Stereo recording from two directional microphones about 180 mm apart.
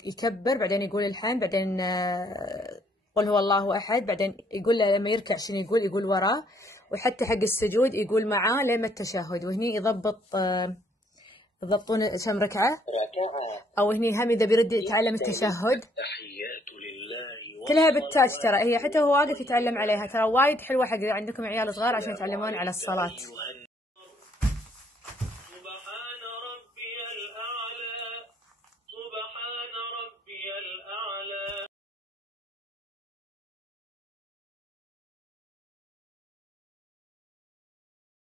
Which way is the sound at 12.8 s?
35° left (ahead or behind).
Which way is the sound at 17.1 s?
30° left (ahead or behind).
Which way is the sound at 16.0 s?
65° left (ahead or behind).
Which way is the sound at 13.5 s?
15° left (ahead or behind).